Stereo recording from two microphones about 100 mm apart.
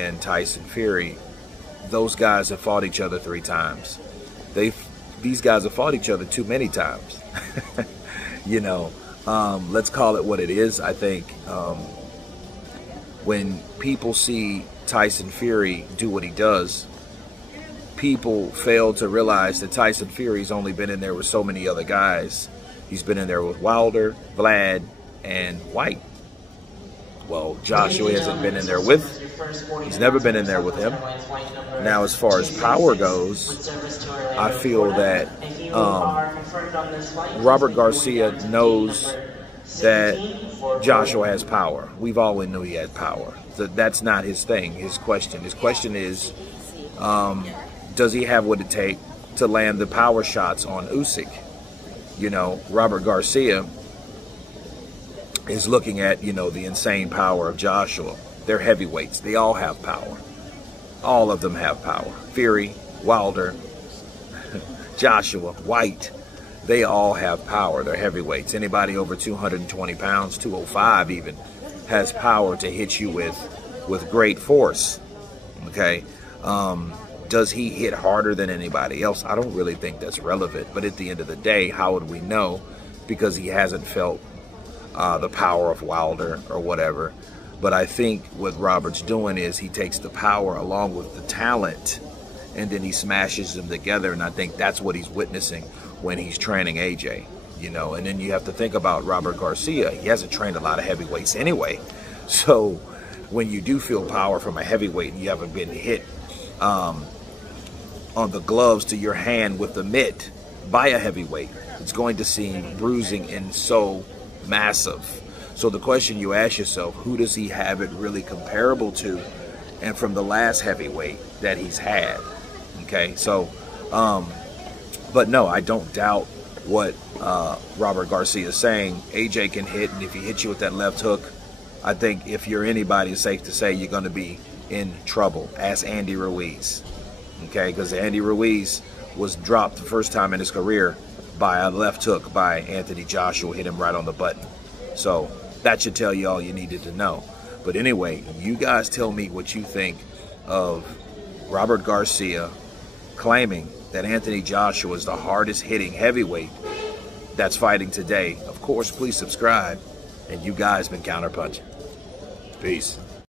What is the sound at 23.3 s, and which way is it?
Speech, 10° right (ahead or behind).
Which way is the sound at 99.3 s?
10° left (ahead or behind).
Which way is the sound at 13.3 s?
10° right (ahead or behind).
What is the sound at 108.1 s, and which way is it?
Speech, 5° right (ahead or behind).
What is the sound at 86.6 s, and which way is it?
Speech, 10° right (ahead or behind).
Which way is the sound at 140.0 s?
5° right (ahead or behind).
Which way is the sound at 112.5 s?
10° left (ahead or behind).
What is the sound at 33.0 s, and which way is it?
Speech, 5° right (ahead or behind).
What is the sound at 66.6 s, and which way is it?
Speech, 15° right (ahead or behind).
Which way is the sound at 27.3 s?
15° right (ahead or behind).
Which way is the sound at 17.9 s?
15° right (ahead or behind).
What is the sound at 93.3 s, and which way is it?
Speech, 5° right (ahead or behind).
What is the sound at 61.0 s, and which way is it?
Speech, 10° right (ahead or behind).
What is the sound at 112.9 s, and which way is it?
Speech, 5° right (ahead or behind).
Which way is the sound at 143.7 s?
10° left (ahead or behind).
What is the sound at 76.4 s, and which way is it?
Speech, 5° right (ahead or behind).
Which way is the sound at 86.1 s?
5° left (ahead or behind).